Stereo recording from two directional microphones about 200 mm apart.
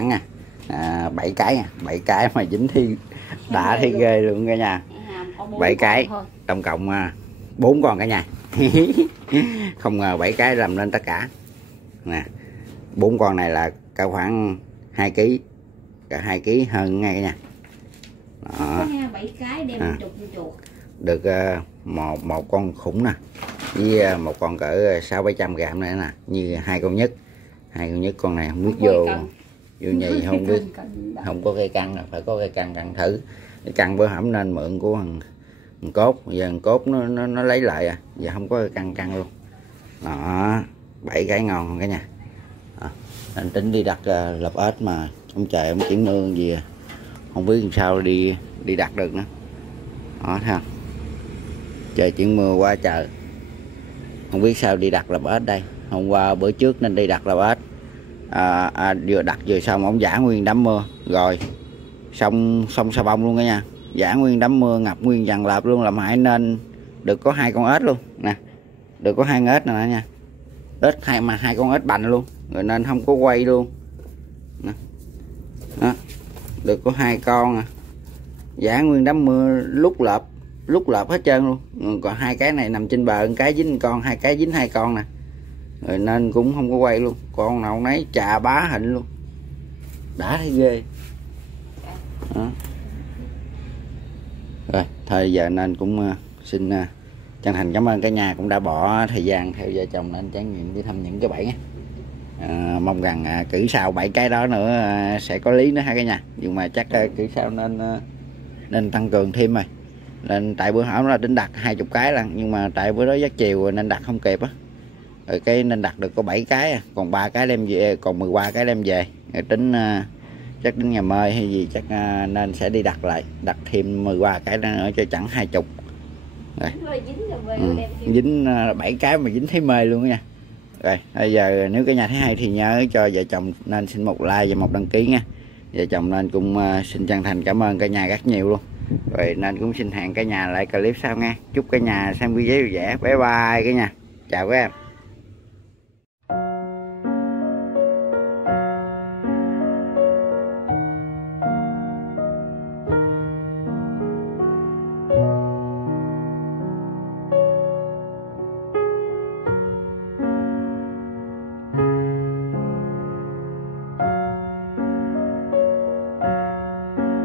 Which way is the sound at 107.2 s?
40° right (ahead or behind).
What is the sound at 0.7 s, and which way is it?
Speech, 15° right (ahead or behind).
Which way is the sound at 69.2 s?
25° right (ahead or behind).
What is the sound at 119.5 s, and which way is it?
Speech, 20° right (ahead or behind).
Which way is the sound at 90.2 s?
25° right (ahead or behind).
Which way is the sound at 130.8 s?
30° right (ahead or behind).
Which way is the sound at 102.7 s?
30° right (ahead or behind).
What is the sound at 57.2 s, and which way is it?
A man's voice, 25° right (ahead or behind).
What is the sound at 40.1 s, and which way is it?
Speech, 10° right (ahead or behind).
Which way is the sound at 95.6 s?
20° right (ahead or behind).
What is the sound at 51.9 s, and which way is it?
Speech, 40° right (ahead or behind).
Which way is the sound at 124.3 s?
25° right (ahead or behind).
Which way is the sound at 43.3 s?
20° right (ahead or behind).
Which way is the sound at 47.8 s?
25° right (ahead or behind).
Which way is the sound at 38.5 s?
10° left (ahead or behind).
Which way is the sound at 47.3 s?
25° right (ahead or behind).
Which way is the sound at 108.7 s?
40° right (ahead or behind).